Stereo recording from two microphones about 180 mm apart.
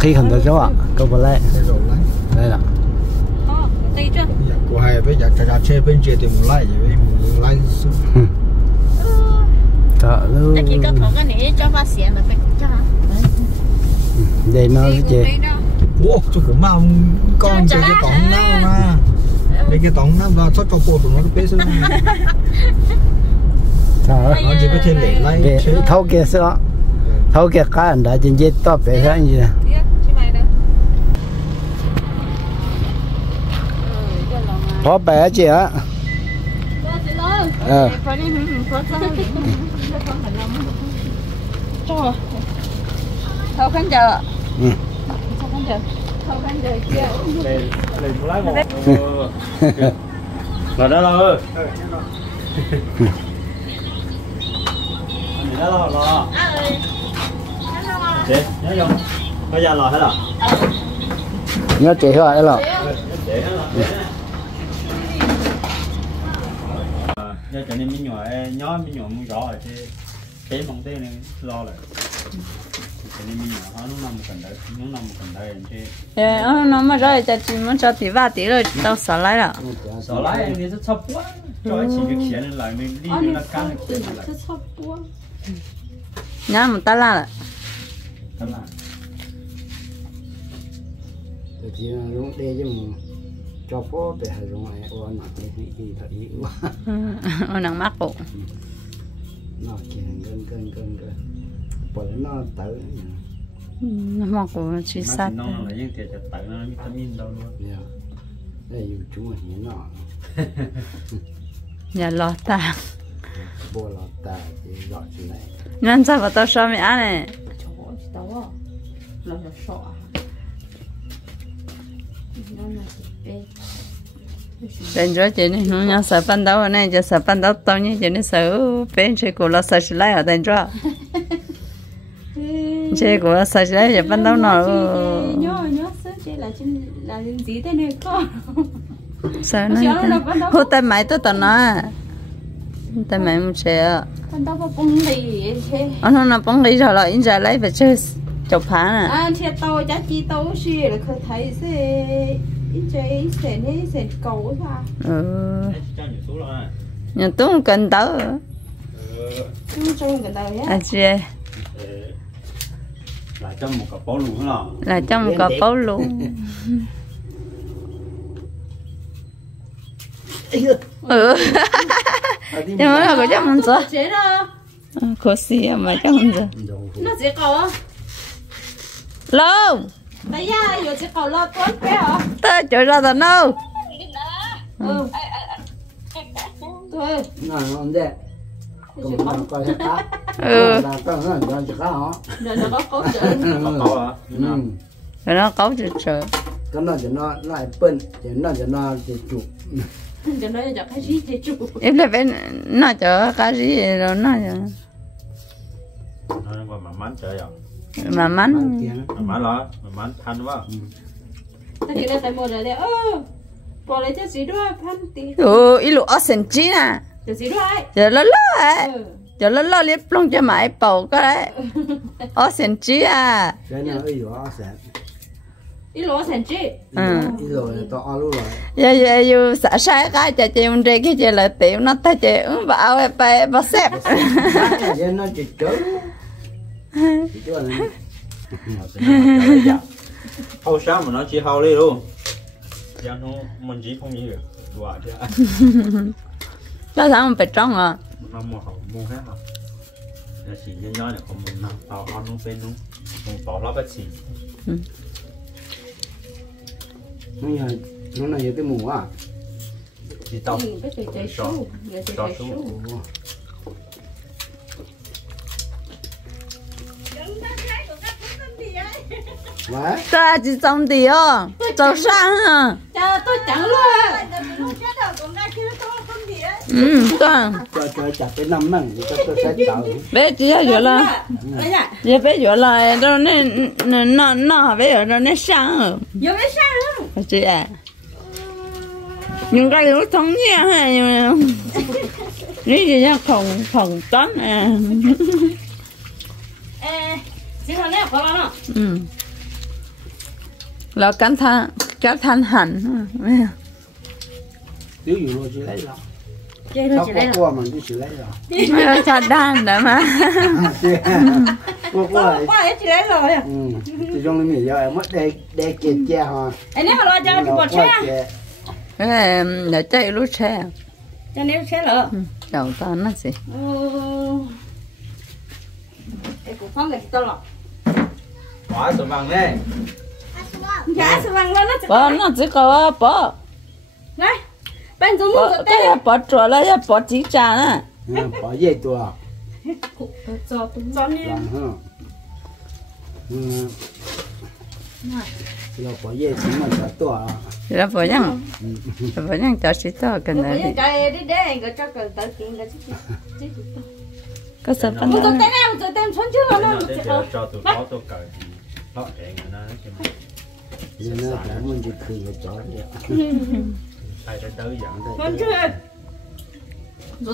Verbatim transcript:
Khi khẩn được cho ạ, câu bật lại. Đây là. Ờ, đây chưa? Cô hay bây giờ trả trả chơi bên kia thì một lại vậy, một lại xuống. Trời luôn. Cái cái thằng cái này cho phát hiện là phải cho hả? Đây nó chơi. Wow, cho cũng mau con chơi cái tỏng nó mà. Đây cái tỏng nó và cho cho bộ tụi nó cái xuống. Trời. Nó chỉ có thể lấy lại. Thâu kia sao? Thâu kia cái anh đã chính chế top để thế gì nè. Có bé chị á. Ờ. Thâu khăn chờ. Ừ. Thâu khăn chờ. Thâu khăn chờ kia. Lên lên lái một. Là đó rồi. Đó là lò. Chị, nhớ không? Có ra lò hết rồi. Nhớ chị thôi đó lò. Giờ cho nên mình nhỏ nhỏ mình nhỏ muốn rõ rồi chứ cái mong tê này lo rồi. Cho nên mình nhỏ nó nằm một cần đấy, nó nằm một cần đấy chứ. Ờ, nó mà rồi cho chị muốn cho tí vài tí rồi tao xỏ lại rồi. Xỏ lại thì rất sắp quá. Cho chị việc xé nên lại mình đi mình là căng được lại. Rất sắp quá. Nhá một ta la rồi. Ta la. Thì nó đây chứ mà cho phố để hay rồi ô nặng thì thì thật ý quá. Ô nặng mắc bộ. Nó chỉ cân cân cân cân. Bỏ nó tới. Nó mọc của truy sát. Nó là những thiệt chặt tới nó vitamin đâu luôn. Đây dù chúng mà hiến nọ. Nhà lọt ta. Bộ lọt ta thì gọi chuyện này. Nên sao mà tao sao mẹ này? Trời ơi, tao á. Nó là sợ. Bên chỗ chị này nó nhớ sợ ban đầu này giờ sợ ban đầu tao như chị này sợ bên chị của nó sợ chỉ lại ở bên chỗ chị của nó sợ chỉ lại giờ ban đầu nó nhớ nhớ sợ chị là trên là gì thế này con sợ nó hút tay máy tôi tao nói tay máy một xe ban đầu có bông đi anh nó nó bông đi rồi lại in ra lấy về chơi chụp phá nè à thiệt tao chắc chi tao xí là khởi thấy sẽ ít chơi sền hết sền cầu thôi ừ nhà tôi không cần tớ không cần tớ nhé à chị là trong một cặp báu luôn đó là trong một cặp báu luôn ừ nhưng mà là có chắc không sao có gì mà chắc không sao nó sẽ cầu á lâu bây giờ giờ sẽ cầu lo tốt phải không? Tớ chơi ra tao đâu? Ừ. Thôi. Nào không dễ. Cùng nào coi hết cá. Ừ. Là có nó là chỉ cá hả? Rồi nó có chữ. Nó có hả? Ừ. Rồi nó có chữ chữ. Cái nó chỉ nó lại bên, chỉ nó chỉ nó chỉ chủ. Cho nó cho cái gì chỉ chủ. Em lại bên nó cho cái gì rồi nó. Nó mà mắn chơi à? Mà mắn. Mà mắn lo, mà mắn than quá. Ta kêu tại mua rồi đấy. Ơ. Bỏ lại cho gì đó pan tí. Ừ, ít lụa sần chín à. Cho gì đó ấy. Cho lỡ lỡ ấy. Cho lỡ lỡ liếp lông cho mày bầu cái đấy. Ở sần chín à. Cái nào ít lụa sần. Ít lụa sần chín. Ừ. Ít lụa to alo rồi. Giờ giờ yêu xả sai cái cho chị mình đây cái chị là tiểu nó ta chị ứng bảo ấy phải bảo xếp. Cái nó chỉ chớ. Chỉ chớ này. Hậu sáng mà nó chỉ hậu đi luôn. Dạ nó mình chỉ không gì đùa chứ. Đó sao mình phải trông à? Nó mua hậu mua hết rồi. Giờ chỉ nhân nhoi này còn mình nào tàu ăn nó bên luôn, mình bỏ lót bát xì. Nó nhà nó này giờ cái mù à? Chỉ tàu. Tàu tàu su. Ra chỉ trồng đi哦，早上啊。呀，都长了。嗯，对。cho cho chặt cái năm nằng, cho cho sẽ tạo. Bé chỉ là vậy là. Giờ bé vậy là, đó nên nó nó bé ở đó nên sang rồi. Giờ bé sang rồi. Chị à. Nhưng cái nó thống nhất hay cái gì nha, không không tóm à. Ê, chị thằng này có bao nhiêu? Ừ. Là cắn than, cắn than hẳn. Nếuอยู่ rồi chỉ lấy rồi. Sao có qua mà chỉ lấy rồi. Mà cho đan đó mà. Qua qua qua chỉ lấy rồi. Ừ. Thì trong này giờ em mất đây đây kẹt che hả? Anh nếu mà lo cho thì bỏ xe. Cái là chạy lúc xe. Cho nếu xe lỡ. Đầu ta nó gì? Em cũng phong cái to lọ. Bỏ sườn vàng đây. Dạ sườn vàng lên nó chỉ. Bỏ nó chỉ có bỏ. Này. Bên trong nó cái là bỏ chuột là ya bỏ chỉ trà nè. Bỏ dây tua. Cho cho đi. Ừ. Là bỏ dây chỉ mà cho tua. Là bỏ nhang. Bỏ nhang cho chỉ tua cái này. Bỏ nhang cho đi để anh cái cho cái tới tiền cái chứ. Có sợ phân. Tôi tên nào tôi tên xuân chưa mà. Cho tụi có tôi cởi. Nó hẹn nó chứ. Giờ nó cũng mình chỉ khử cái chó vậy. Ai đã tới dẫn đây.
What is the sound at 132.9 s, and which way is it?
Speech, 15° left (ahead or behind).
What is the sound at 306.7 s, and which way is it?
Speech, 90° left.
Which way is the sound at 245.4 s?
20° left (ahead or behind).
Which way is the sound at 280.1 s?
30° left (ahead or behind).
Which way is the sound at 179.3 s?
30° left (ahead or behind).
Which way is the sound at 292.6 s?
45° left (ahead or behind).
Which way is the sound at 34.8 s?
10° left (ahead or behind).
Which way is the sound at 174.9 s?
35° left (ahead or behind).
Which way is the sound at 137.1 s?
15° left (ahead or behind).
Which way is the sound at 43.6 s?
20° left (ahead or behind).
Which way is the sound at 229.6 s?
20° left (ahead or behind).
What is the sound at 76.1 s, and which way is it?
Speech, 25° left (ahead or behind).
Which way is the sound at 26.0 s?
10° left (ahead or behind).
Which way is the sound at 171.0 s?
5° right (ahead or behind).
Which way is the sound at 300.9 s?
30° left (ahead or behind).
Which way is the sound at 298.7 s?
30° left (ahead or behind).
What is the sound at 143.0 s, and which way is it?
A woman's voice, 20° left (ahead or behind).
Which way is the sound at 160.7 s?
10° left (ahead or behind).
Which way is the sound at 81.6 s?
5° left (ahead or behind).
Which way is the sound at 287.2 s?
45° left (ahead or behind).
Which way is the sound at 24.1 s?
15° right (ahead or behind).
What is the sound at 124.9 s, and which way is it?
Speech, 15° left (ahead or behind).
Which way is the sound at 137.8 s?
10° left (ahead or behind).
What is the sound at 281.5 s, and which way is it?
Speech, 60° left (ahead or behind).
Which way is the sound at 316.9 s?
60° left (ahead or behind).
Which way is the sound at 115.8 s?
10° left (ahead or behind).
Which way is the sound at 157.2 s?
20° left (ahead or behind).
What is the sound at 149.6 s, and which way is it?
A woman's voice, 10° left (ahead or behind).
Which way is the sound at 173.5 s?
25° left (ahead or behind).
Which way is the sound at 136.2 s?
10° left (ahead or behind).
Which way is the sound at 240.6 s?
15° left (ahead or behind).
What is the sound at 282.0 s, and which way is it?
Speech, 40° left (ahead or behind).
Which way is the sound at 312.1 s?
50° left (ahead or behind).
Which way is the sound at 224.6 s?
15° right (ahead or behind).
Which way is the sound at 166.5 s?
Centre (ahead or behind).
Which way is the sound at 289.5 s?
45° left (ahead or behind).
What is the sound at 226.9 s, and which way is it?
A woman's voice, 15° left (ahead or behind).